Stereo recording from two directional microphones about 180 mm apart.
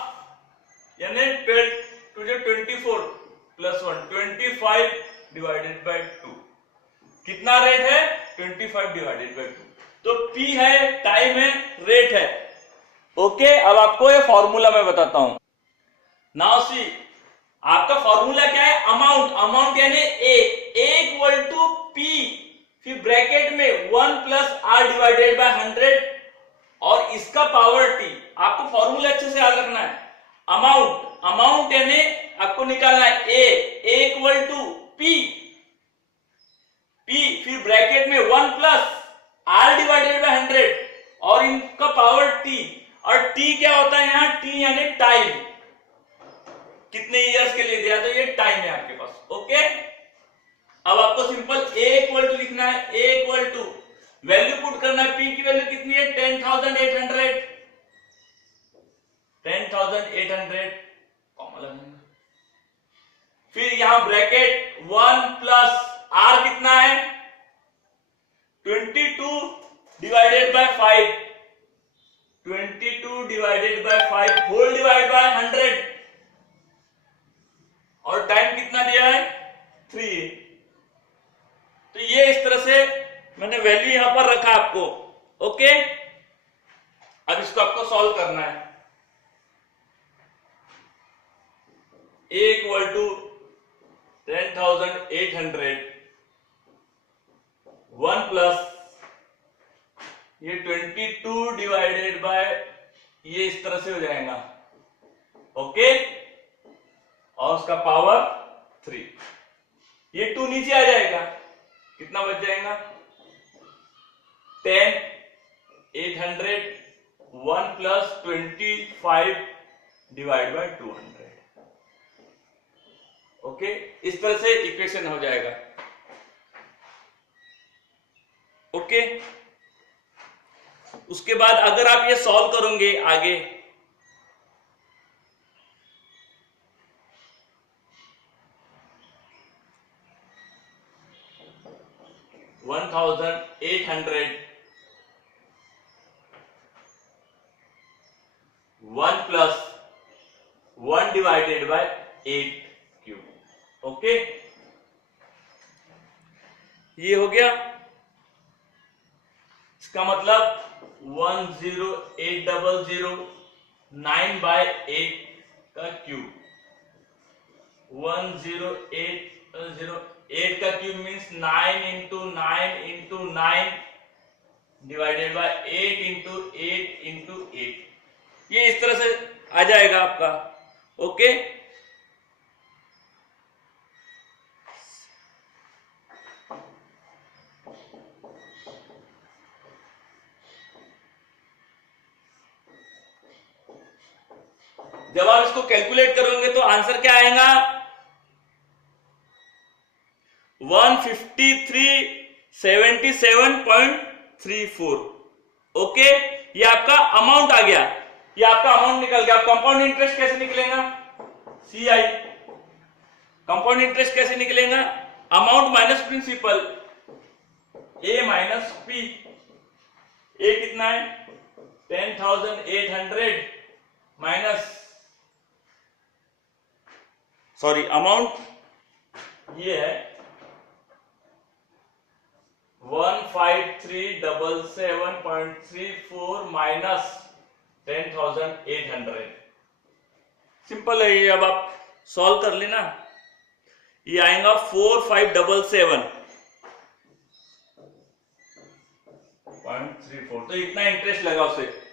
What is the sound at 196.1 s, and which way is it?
Speech, 50° left (ahead or behind).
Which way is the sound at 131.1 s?
55° left (ahead or behind).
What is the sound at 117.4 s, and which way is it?
Speech, 5° left (ahead or behind).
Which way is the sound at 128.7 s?
50° left (ahead or behind).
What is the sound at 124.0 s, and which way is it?
A man's voice, 20° left (ahead or behind).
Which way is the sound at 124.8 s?
35° left (ahead or behind).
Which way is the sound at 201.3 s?
50° left (ahead or behind).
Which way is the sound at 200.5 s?
50° left (ahead or behind).